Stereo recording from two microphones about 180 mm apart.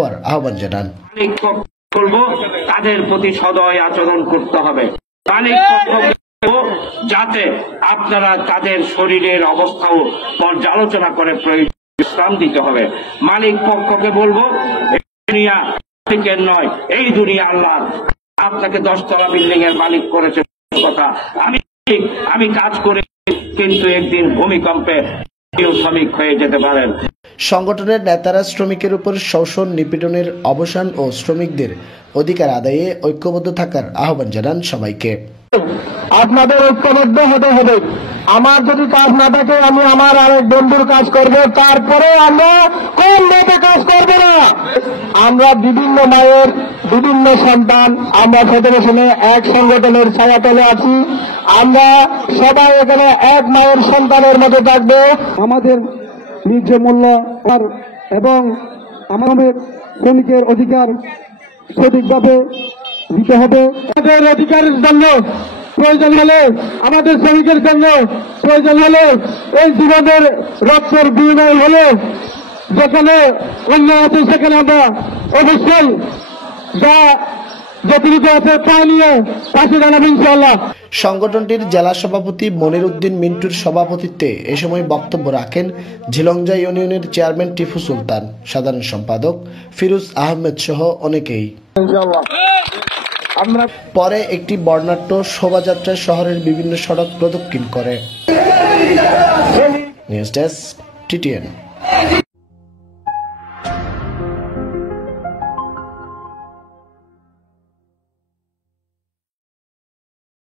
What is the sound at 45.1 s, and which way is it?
A man's voice, 40° left (ahead or behind).